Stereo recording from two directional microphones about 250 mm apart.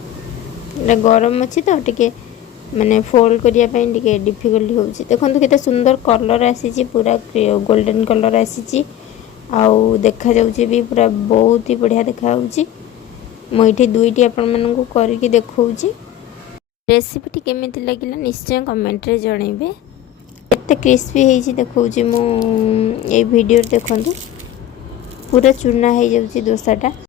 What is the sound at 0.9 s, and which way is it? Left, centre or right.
Speech, left.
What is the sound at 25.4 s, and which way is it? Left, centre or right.
Speech, left.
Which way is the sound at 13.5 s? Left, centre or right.
Left.